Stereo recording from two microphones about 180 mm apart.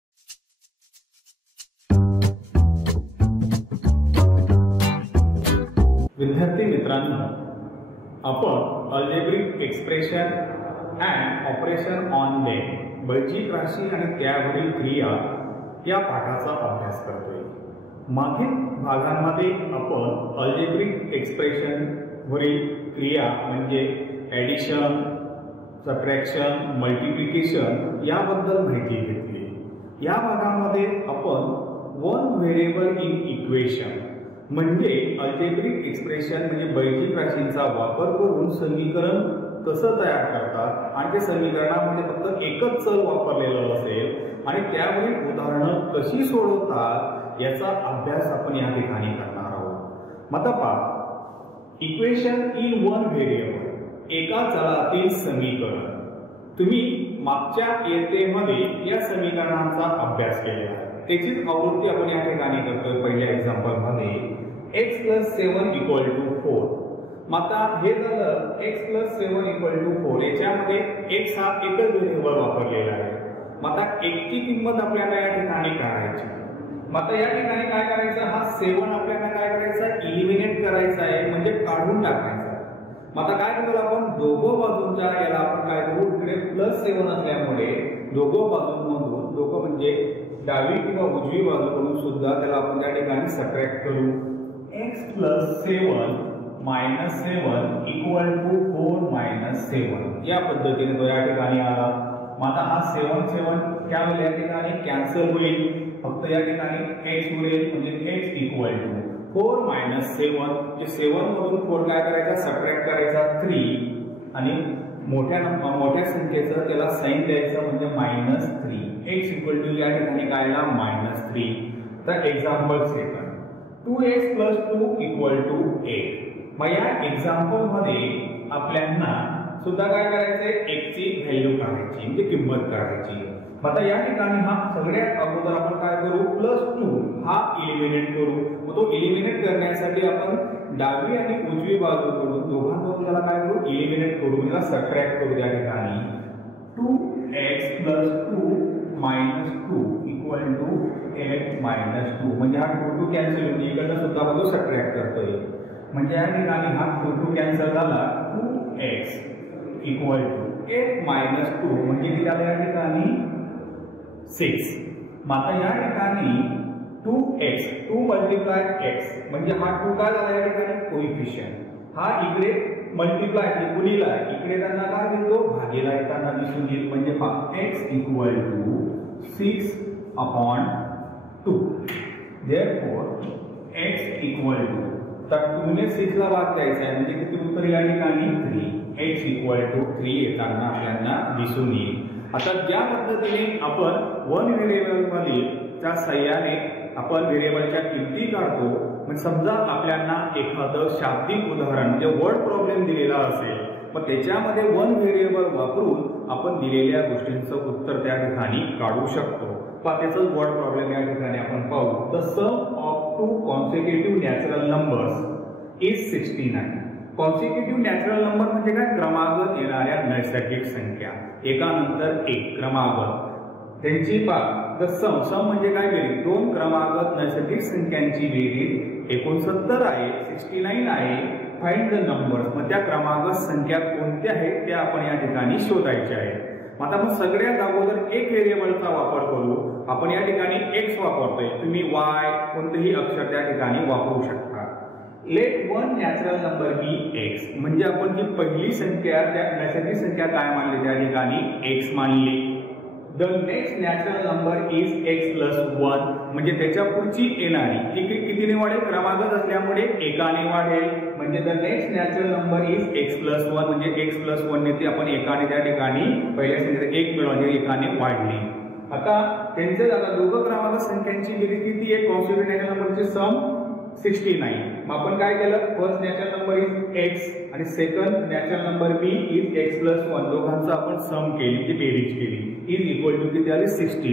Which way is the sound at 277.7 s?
Centre (ahead or behind).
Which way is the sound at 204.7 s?
Centre (ahead or behind).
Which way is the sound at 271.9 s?
15° left (ahead or behind).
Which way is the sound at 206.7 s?
Centre (ahead or behind).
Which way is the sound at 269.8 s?
Centre (ahead or behind).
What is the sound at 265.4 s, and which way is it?
A man's voice, centre (ahead or behind).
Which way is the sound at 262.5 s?
Centre (ahead or behind).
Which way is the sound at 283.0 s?
Centre (ahead or behind).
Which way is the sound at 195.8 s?
15° left (ahead or behind).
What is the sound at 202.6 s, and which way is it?
A man's voice, 15° left (ahead or behind).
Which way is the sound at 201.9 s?
Centre (ahead or behind).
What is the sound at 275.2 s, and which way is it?
A man's voice, centre (ahead or behind).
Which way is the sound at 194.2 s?
15° left (ahead or behind).